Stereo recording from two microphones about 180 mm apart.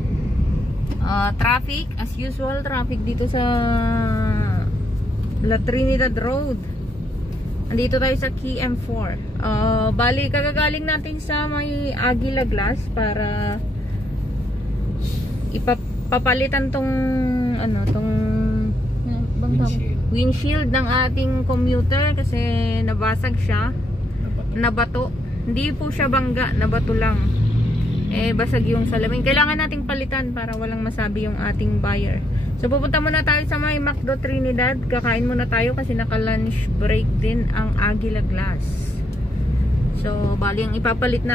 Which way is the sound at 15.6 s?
15° left (ahead or behind).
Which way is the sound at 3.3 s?
30° left (ahead or behind).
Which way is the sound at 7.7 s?
20° left (ahead or behind).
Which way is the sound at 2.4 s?
15° left (ahead or behind).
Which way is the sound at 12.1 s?
25° left (ahead or behind).